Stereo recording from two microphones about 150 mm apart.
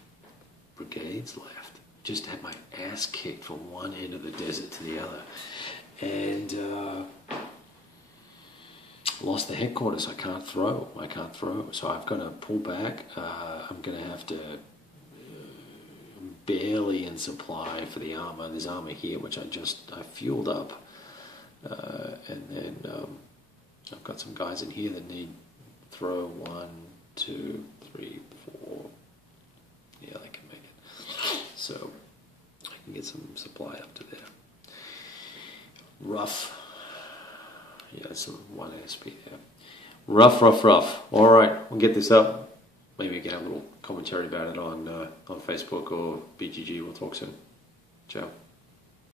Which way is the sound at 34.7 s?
20° left (ahead or behind).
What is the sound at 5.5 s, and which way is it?
Speech, 30° left (ahead or behind).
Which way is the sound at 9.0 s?
40° left (ahead or behind).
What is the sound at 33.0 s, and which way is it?
Speech, 20° left (ahead or behind).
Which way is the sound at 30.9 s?
30° left (ahead or behind).